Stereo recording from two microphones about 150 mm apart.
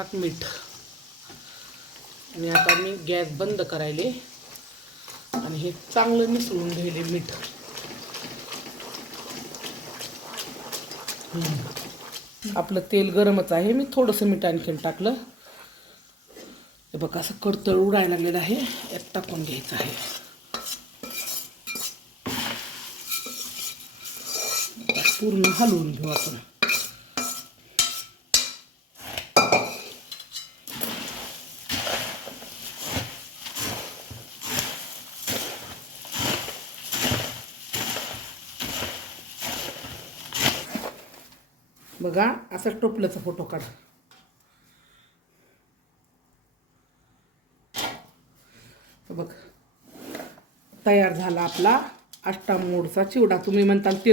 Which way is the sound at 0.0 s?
30° right (ahead or behind).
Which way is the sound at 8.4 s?
15° right (ahead or behind).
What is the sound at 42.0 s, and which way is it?
Speech, 70° right (ahead or behind).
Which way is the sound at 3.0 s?
35° right (ahead or behind).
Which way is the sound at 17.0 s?
45° right (ahead or behind).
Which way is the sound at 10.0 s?
15° right (ahead or behind).